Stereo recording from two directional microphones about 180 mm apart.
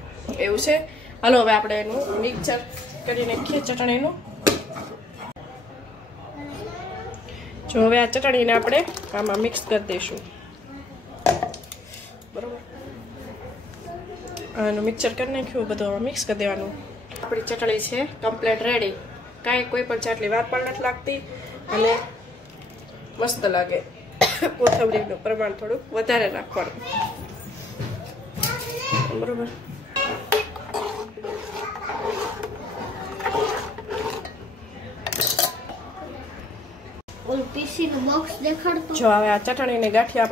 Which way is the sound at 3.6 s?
30° left (ahead or behind).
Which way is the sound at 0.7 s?
5° left (ahead or behind).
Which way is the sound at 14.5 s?
Centre (ahead or behind).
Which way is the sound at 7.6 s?
10° left (ahead or behind).